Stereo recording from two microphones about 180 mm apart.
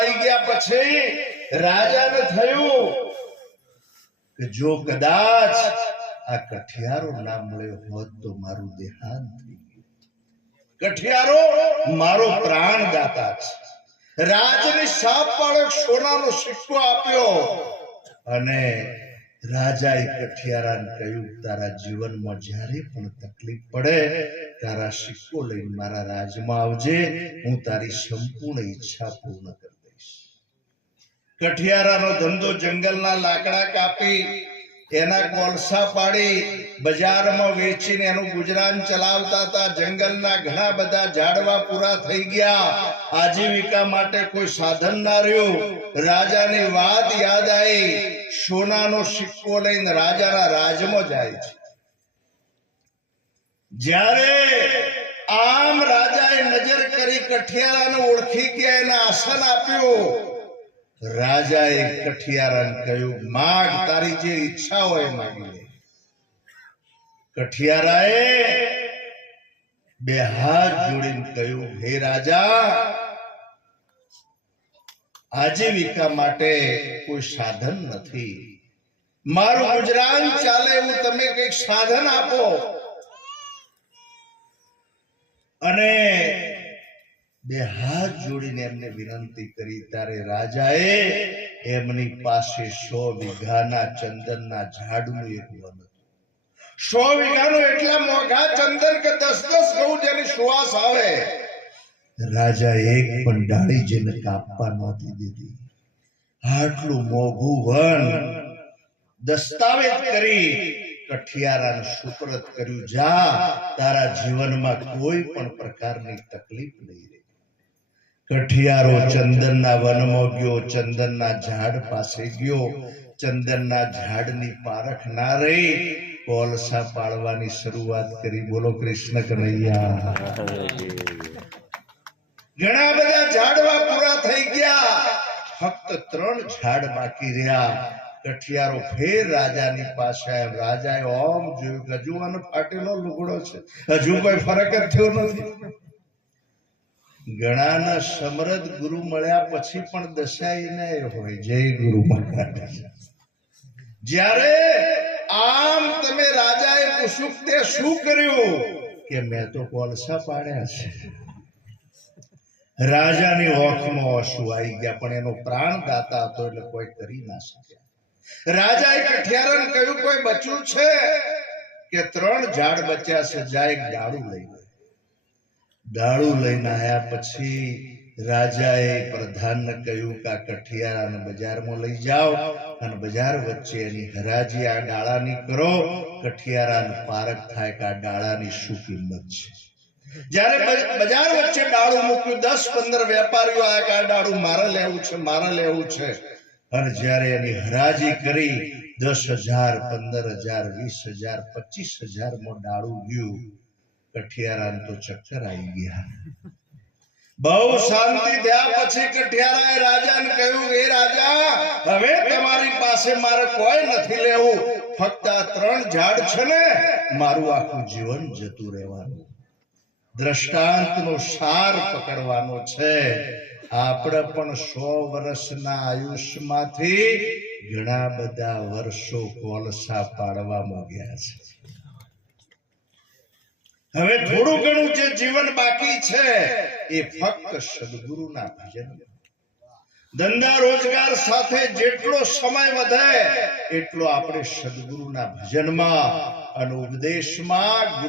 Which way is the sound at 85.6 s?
40° left (ahead or behind).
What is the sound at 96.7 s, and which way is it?
A man's voice, 40° left (ahead or behind).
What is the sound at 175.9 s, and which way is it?
A man's voice, 40° left (ahead or behind).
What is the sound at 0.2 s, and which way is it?
A man's voice, 40° left (ahead or behind).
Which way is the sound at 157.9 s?
40° left (ahead or behind).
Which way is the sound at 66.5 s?
75° left (ahead or behind).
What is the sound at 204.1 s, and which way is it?
A man's voice, 45° left (ahead or behind).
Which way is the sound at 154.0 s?
40° left (ahead or behind).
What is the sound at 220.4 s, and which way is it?
A man's voice, 40° left (ahead or behind).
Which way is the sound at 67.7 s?
40° left (ahead or behind).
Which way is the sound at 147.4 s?
40° left (ahead or behind).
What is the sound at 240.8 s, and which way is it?
A man's voice, 40° left (ahead or behind).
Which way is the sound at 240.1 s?
40° left (ahead or behind).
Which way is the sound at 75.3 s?
40° left (ahead or behind).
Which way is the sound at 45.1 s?
40° left (ahead or behind).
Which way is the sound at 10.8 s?
40° left (ahead or behind).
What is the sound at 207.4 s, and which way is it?
A man's voice, 45° left (ahead or behind).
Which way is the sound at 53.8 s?
40° left (ahead or behind).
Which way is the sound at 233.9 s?
45° left (ahead or behind).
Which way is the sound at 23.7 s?
40° left (ahead or behind).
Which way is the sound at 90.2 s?
40° left (ahead or behind).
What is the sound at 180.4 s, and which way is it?
A man's voice, 40° left (ahead or behind).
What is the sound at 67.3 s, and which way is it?
Speech, 45° left (ahead or behind).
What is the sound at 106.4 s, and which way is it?
A man's voice, 45° left (ahead or behind).